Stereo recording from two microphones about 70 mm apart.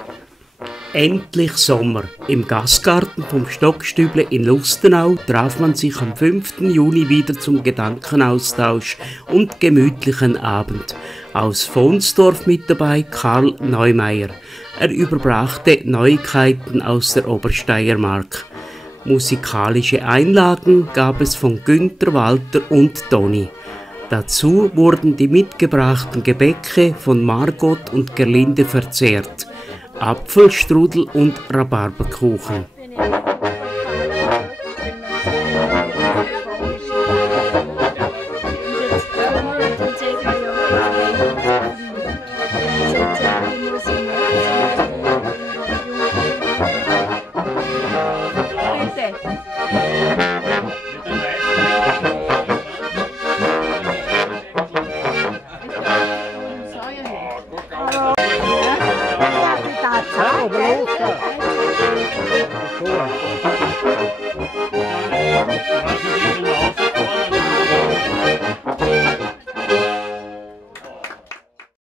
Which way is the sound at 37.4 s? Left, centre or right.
Left.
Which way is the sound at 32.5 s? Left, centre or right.
Centre.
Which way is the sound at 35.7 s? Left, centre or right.
Centre.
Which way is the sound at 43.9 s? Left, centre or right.
Left.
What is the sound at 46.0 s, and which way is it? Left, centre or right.
Accordion, left.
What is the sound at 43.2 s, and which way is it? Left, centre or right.
Accordion, left.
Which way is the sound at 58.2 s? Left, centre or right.
Centre.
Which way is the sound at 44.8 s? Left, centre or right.
Left.